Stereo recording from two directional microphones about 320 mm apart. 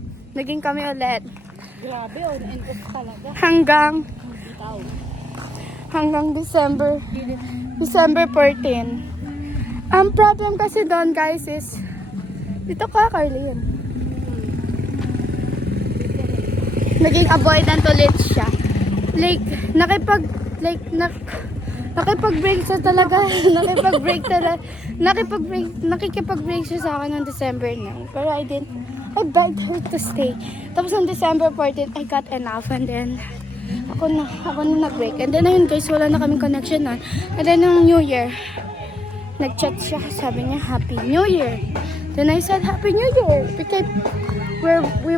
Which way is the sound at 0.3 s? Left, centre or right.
Centre.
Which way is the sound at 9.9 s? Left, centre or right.
Centre.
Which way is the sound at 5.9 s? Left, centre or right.
Centre.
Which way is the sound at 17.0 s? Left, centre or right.
Centre.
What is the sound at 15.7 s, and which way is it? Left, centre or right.
Vehicle, right.